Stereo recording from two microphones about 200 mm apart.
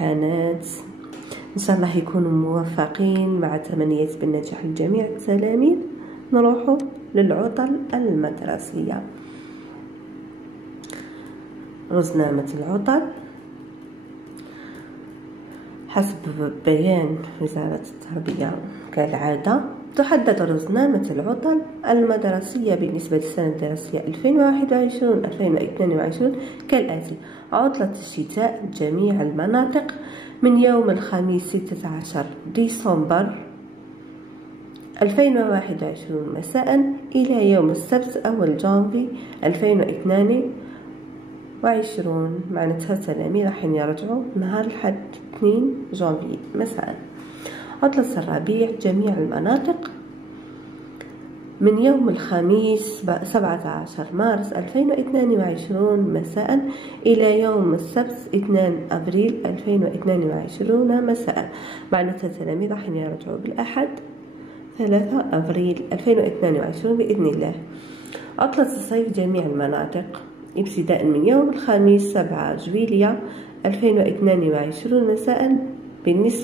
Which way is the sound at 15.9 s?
30° right (ahead or behind).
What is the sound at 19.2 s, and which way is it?
A woman's voice, 25° right (ahead or behind).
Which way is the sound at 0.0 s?
30° right (ahead or behind).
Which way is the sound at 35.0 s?
25° right (ahead or behind).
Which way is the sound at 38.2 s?
25° right (ahead or behind).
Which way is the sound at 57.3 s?
25° right (ahead or behind).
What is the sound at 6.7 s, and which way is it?
A woman's voice, 30° right (ahead or behind).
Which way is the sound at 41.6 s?
25° right (ahead or behind).